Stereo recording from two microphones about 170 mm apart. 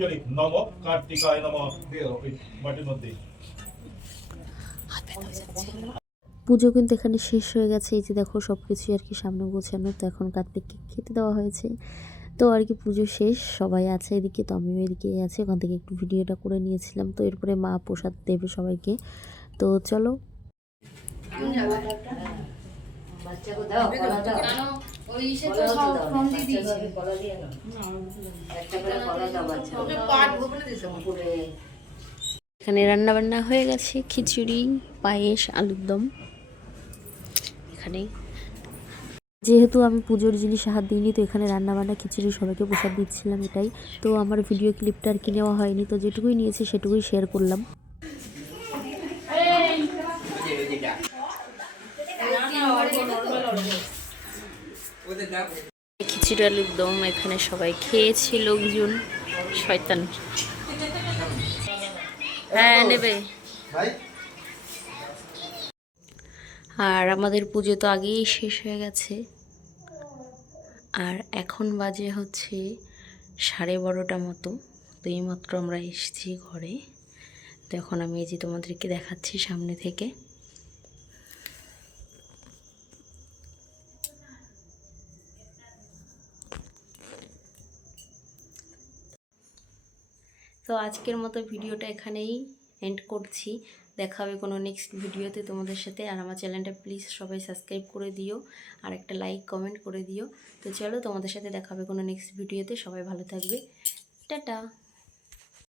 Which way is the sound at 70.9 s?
5° left (ahead or behind).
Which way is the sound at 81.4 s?
15° left (ahead or behind).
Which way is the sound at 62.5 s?
10° right (ahead or behind).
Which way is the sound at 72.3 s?
25° right (ahead or behind).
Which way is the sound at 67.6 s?
Centre (ahead or behind).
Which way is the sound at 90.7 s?
5° right (ahead or behind).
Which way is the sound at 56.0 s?
Centre (ahead or behind).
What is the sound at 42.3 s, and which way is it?
Speech, 10° left (ahead or behind).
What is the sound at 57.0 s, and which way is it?
Speech, 5° left (ahead or behind).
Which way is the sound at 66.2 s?
Centre (ahead or behind).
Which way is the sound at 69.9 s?
5° left (ahead or behind).